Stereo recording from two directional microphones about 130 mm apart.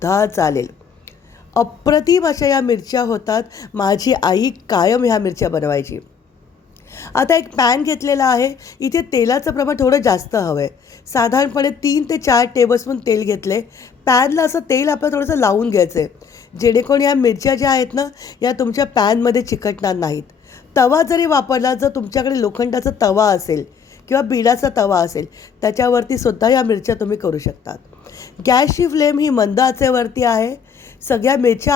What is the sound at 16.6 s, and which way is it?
A woman's voice, 25° left (ahead or behind).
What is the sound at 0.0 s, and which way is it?
A woman's voice, 20° left (ahead or behind).